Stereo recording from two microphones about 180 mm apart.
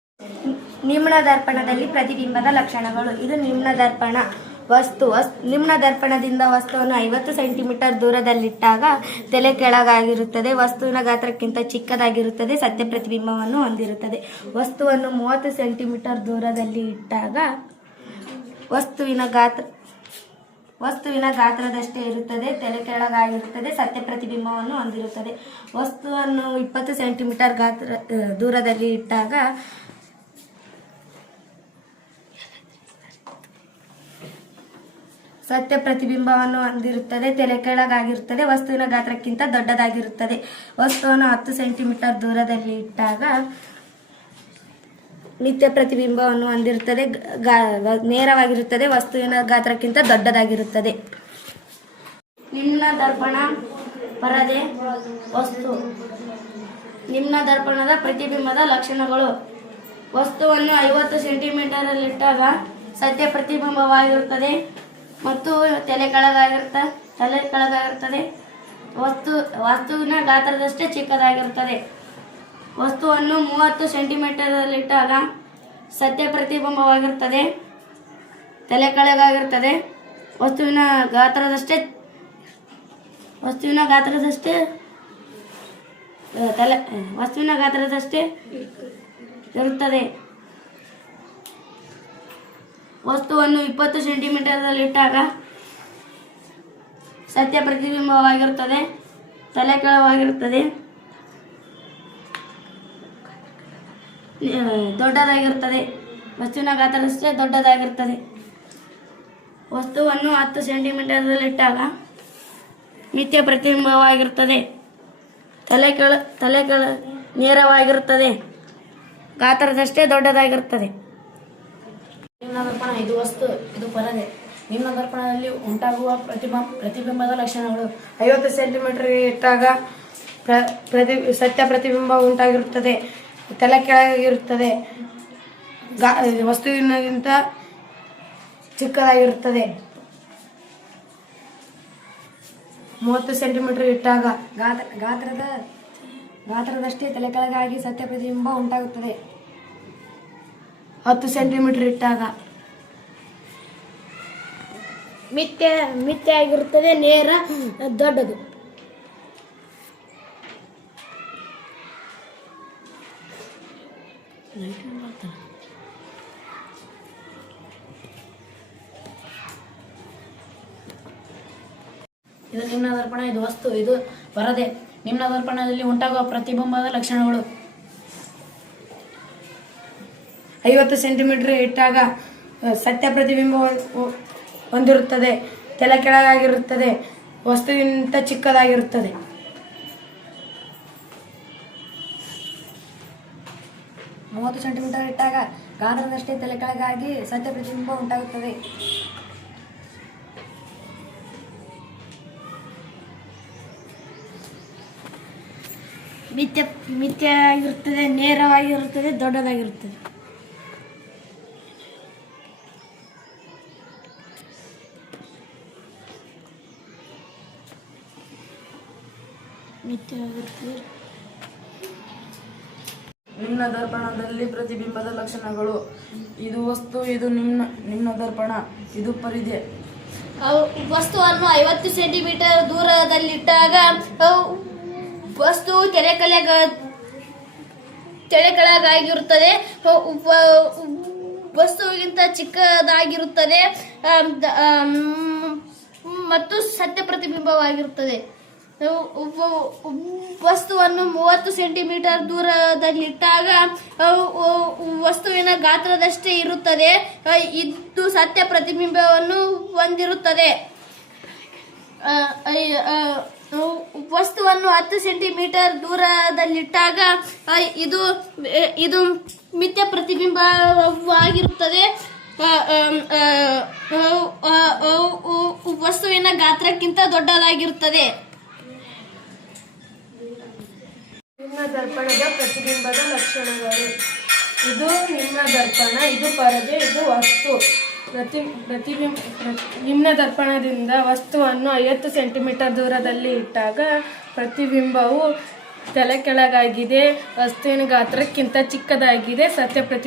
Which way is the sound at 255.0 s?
50° right (ahead or behind).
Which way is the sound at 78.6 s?
45° right (ahead or behind).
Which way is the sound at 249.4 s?
55° right (ahead or behind).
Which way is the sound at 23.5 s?
25° right (ahead or behind).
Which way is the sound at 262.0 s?
20° right (ahead or behind).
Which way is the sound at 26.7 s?
45° right (ahead or behind).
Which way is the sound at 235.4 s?
25° right (ahead or behind).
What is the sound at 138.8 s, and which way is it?
A woman's voice, 15° right (ahead or behind).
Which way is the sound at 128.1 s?
15° left (ahead or behind).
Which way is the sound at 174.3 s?
Centre (ahead or behind).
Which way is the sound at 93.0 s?
30° right (ahead or behind).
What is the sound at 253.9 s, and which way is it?
Child singing, 45° right (ahead or behind).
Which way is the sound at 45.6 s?
60° left (ahead or behind).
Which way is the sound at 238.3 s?
55° right (ahead or behind).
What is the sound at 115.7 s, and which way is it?
Speech, 25° right (ahead or behind).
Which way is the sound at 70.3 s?
30° right (ahead or behind).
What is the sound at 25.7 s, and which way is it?
Speech, 30° right (ahead or behind).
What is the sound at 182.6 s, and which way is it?
A woman's voice, 35° right (ahead or behind).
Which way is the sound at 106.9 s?
25° right (ahead or behind).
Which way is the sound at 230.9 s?
25° right (ahead or behind).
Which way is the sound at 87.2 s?
40° right (ahead or behind).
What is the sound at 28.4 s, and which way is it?
A woman's voice, 65° right (ahead or behind).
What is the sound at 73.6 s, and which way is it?
A woman's voice, 25° right (ahead or behind).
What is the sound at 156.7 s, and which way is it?
A child's voice, 30° left (ahead or behind).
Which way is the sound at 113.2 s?
35° right (ahead or behind).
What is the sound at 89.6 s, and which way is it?
A woman's voice, 40° right (ahead or behind).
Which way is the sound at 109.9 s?
35° right (ahead or behind).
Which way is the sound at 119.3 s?
5° right (ahead or behind).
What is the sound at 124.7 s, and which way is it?
Speech, 15° right (ahead or behind).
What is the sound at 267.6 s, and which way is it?
A woman's voice, 20° left (ahead or behind).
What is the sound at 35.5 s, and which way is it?
A woman's voice, 60° right (ahead or behind).